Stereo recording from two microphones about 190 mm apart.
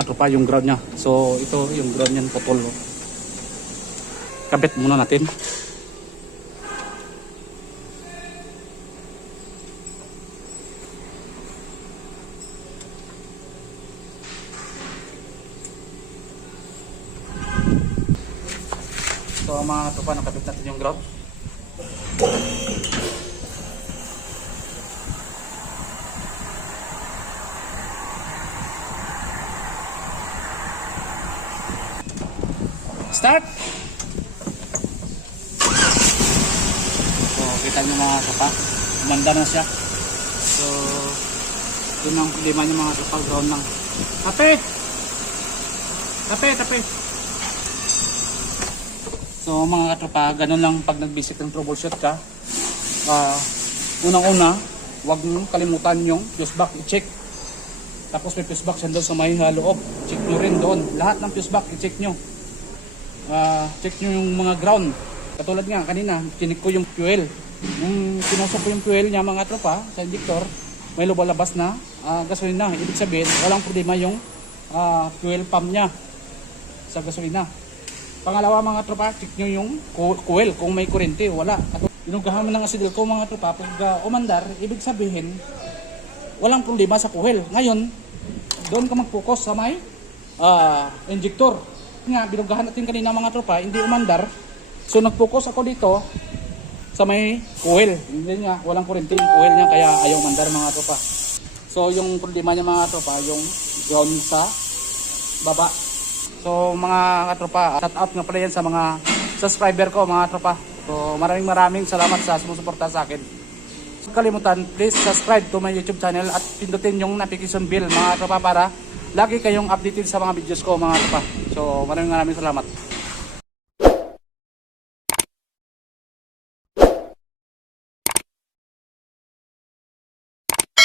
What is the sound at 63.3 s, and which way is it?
Speech, 40° left (ahead or behind).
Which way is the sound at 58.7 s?
35° left (ahead or behind).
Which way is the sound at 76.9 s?
30° left (ahead or behind).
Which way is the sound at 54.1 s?
30° left (ahead or behind).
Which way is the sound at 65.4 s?
35° left (ahead or behind).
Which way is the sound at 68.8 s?
30° left (ahead or behind).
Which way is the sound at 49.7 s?
30° left (ahead or behind).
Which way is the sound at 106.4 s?
5° right (ahead or behind).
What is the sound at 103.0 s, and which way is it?
Speech, 40° left (ahead or behind).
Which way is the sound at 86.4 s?
35° left (ahead or behind).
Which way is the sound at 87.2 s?
40° left (ahead or behind).